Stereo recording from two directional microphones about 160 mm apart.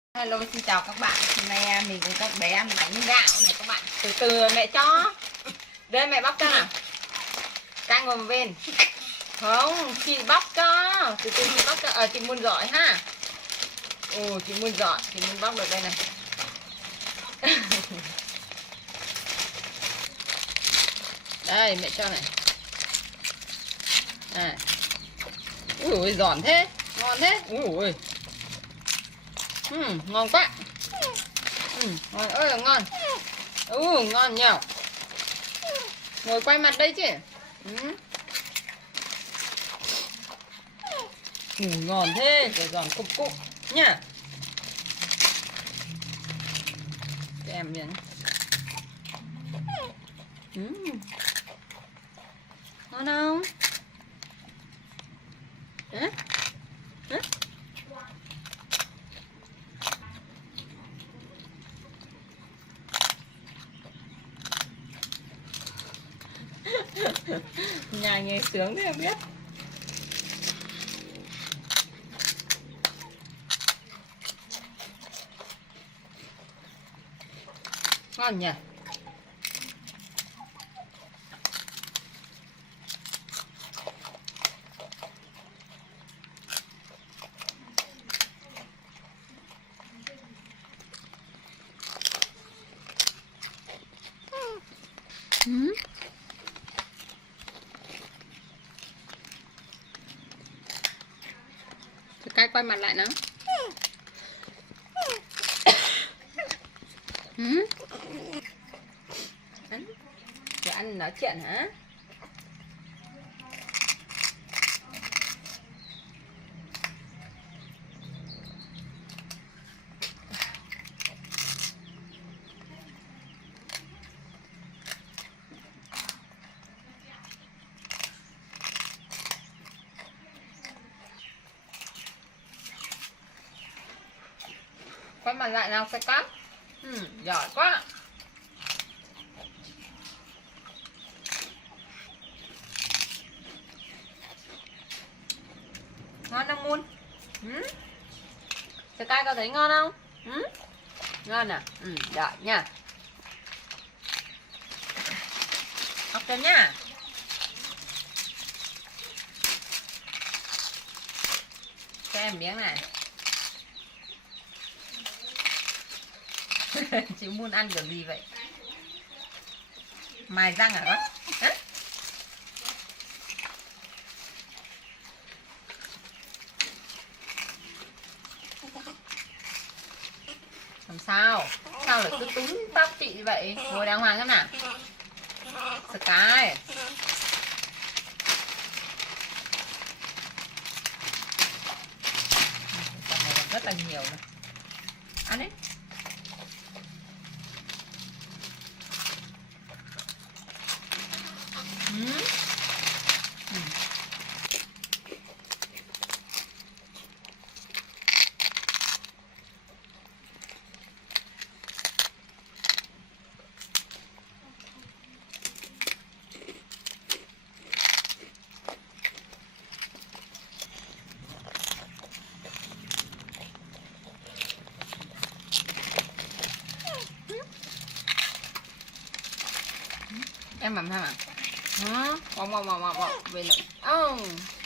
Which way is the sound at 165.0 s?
5° left (ahead or behind).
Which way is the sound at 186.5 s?
Centre (ahead or behind).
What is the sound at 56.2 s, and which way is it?
Coin, 30° right (ahead or behind).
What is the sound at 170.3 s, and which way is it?
Speech, 15° left (ahead or behind).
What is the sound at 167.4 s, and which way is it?
A woman's voice, 15° left (ahead or behind).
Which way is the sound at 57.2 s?
5° right (ahead or behind).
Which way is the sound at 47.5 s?
35° left (ahead or behind).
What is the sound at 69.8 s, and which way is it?
Crumpling, 20° left (ahead or behind).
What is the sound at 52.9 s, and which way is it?
Speech, 30° left (ahead or behind).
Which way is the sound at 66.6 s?
45° left (ahead or behind).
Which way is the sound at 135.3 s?
15° left (ahead or behind).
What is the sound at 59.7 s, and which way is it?
Single-lens reflex camera, 5° right (ahead or behind).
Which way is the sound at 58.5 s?
5° right (ahead or behind).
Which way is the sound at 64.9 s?
20° right (ahead or behind).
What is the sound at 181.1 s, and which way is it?
A woman's voice, 15° left (ahead or behind).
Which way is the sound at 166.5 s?
10° left (ahead or behind).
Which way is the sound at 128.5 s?
10° left (ahead or behind).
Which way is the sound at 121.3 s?
15° left (ahead or behind).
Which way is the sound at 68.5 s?
40° left (ahead or behind).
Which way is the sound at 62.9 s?
5° right (ahead or behind).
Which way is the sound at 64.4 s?
5° right (ahead or behind).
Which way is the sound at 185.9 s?
15° left (ahead or behind).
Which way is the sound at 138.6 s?
5° right (ahead or behind).